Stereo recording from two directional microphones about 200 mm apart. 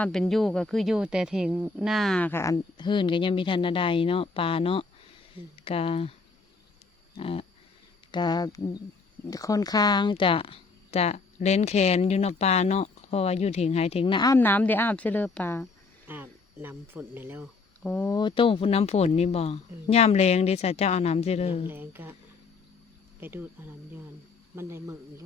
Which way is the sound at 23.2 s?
10° right (ahead or behind).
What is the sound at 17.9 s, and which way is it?
Speech, 15° left (ahead or behind).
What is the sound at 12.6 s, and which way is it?
Speech, 35° left (ahead or behind).